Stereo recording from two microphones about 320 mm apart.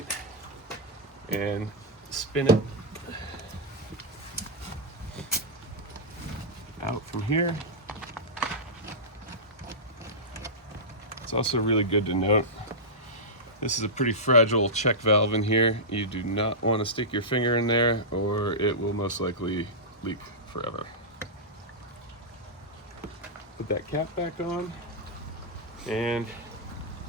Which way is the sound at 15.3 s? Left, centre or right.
Left.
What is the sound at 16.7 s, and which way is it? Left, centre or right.
Speech, centre.